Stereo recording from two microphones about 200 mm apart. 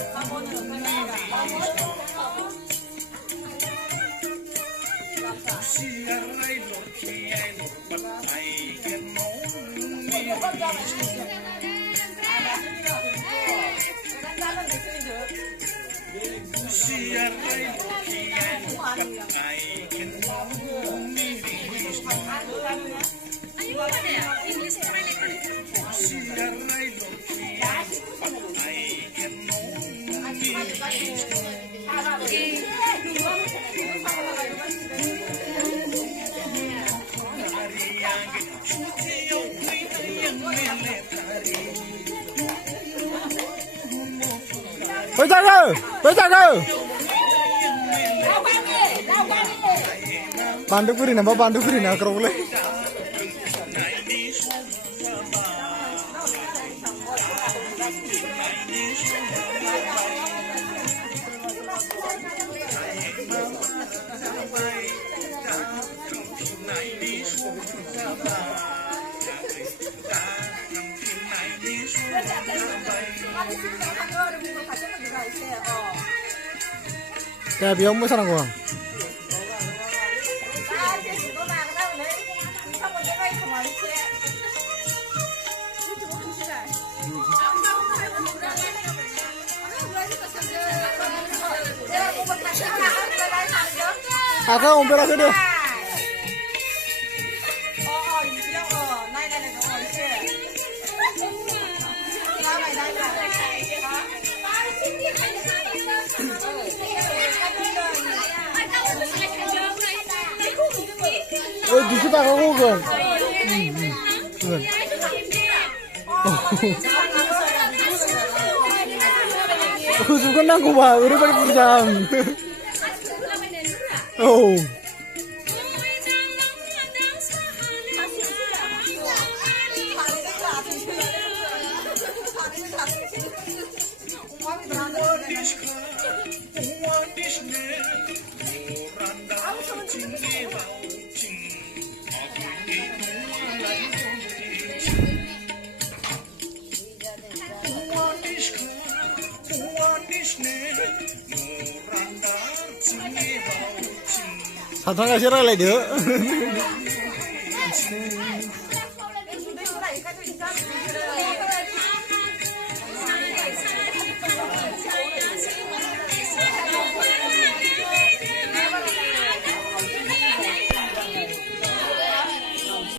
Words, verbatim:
Bây giờ cơ, bây giờ cơ. Bandu kuri nama, bandu kuri nama kerole. Ya biar mau sana gua. Aku mau beres dulu. Oh, di situ aku kan. Hmm, hmm. Aku suka nangku bah, udah pakai perjam. Oh. Satu nggak sih rela dia?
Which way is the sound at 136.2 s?
45° right (ahead or behind).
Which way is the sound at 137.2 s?
60° right (ahead or behind).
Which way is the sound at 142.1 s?
55° right (ahead or behind).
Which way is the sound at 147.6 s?
55° right (ahead or behind).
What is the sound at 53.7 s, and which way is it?
Music, 45° right (ahead or behind).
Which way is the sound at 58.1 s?
35° right (ahead or behind).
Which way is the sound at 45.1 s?
10° right (ahead or behind).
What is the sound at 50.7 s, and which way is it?
A man's voice, 10° right (ahead or behind).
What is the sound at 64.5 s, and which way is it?
Music, 50° right (ahead or behind).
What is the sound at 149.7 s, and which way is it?
Music, 40° right (ahead or behind).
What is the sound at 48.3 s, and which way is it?
Chatter, 25° left (ahead or behind).